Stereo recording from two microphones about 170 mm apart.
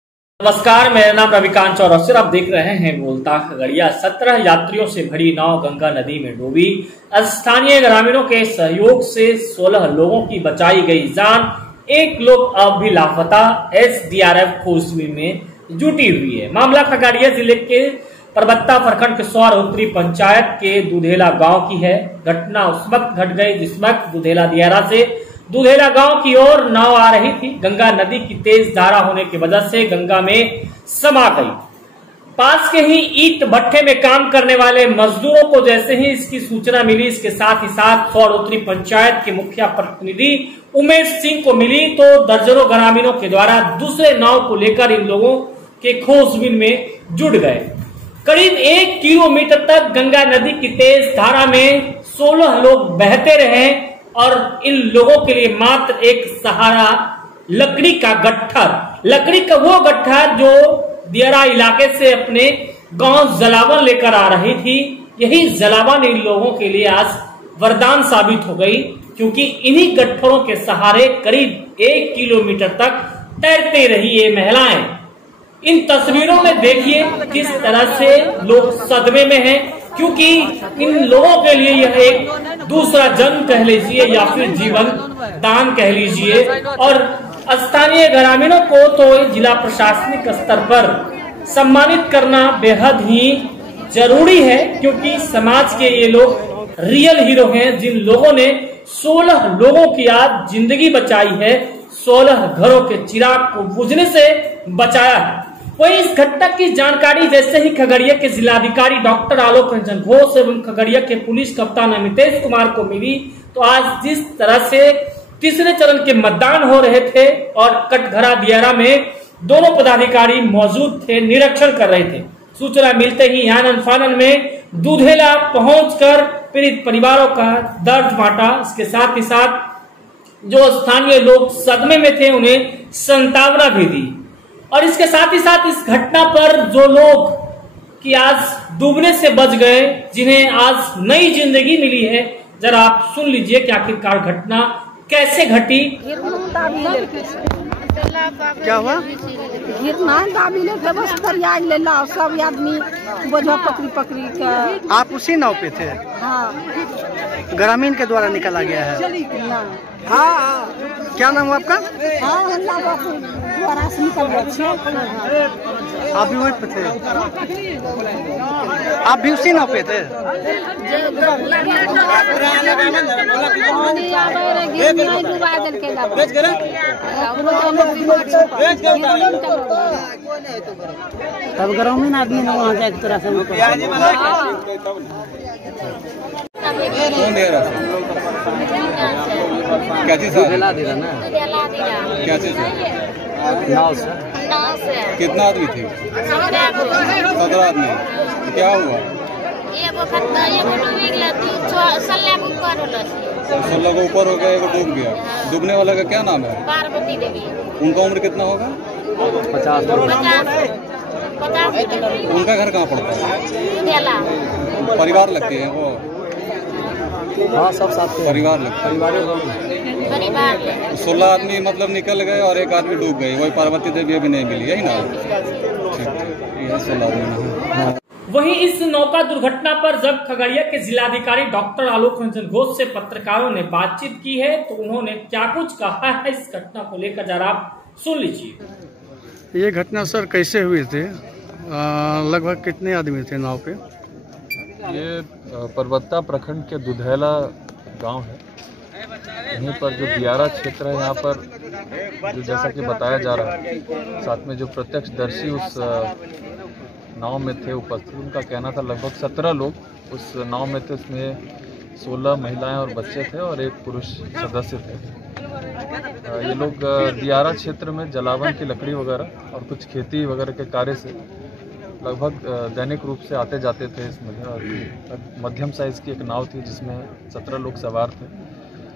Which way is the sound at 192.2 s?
65° right (ahead or behind).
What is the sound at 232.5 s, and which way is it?
Speech, centre (ahead or behind).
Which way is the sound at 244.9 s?
5° right (ahead or behind).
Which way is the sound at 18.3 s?
Centre (ahead or behind).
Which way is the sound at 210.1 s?
10° right (ahead or behind).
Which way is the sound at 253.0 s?
Centre (ahead or behind).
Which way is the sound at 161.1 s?
5° right (ahead or behind).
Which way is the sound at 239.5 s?
5° right (ahead or behind).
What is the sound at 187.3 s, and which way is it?
A man's voice, 70° right (ahead or behind).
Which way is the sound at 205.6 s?
70° right (ahead or behind).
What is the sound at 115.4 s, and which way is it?
Speech, 5° left (ahead or behind).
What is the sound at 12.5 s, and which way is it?
A man's voice, 5° left (ahead or behind).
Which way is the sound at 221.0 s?
70° right (ahead or behind).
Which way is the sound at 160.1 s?
30° right (ahead or behind).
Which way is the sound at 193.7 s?
45° left (ahead or behind).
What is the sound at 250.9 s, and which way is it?
A man's voice, 35° right (ahead or behind).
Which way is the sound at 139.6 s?
45° left (ahead or behind).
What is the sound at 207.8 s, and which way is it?
A man's voice, 75° right (ahead or behind).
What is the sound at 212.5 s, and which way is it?
Speech, 65° right (ahead or behind).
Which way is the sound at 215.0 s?
70° right (ahead or behind).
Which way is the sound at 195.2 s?
70° right (ahead or behind).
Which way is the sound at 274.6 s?
60° right (ahead or behind).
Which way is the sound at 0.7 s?
Centre (ahead or behind).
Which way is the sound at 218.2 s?
65° right (ahead or behind).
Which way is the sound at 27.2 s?
5° left (ahead or behind).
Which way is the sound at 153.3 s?
30° right (ahead or behind).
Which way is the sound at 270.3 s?
5° left (ahead or behind).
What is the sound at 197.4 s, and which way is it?
A man's voice, 70° right (ahead or behind).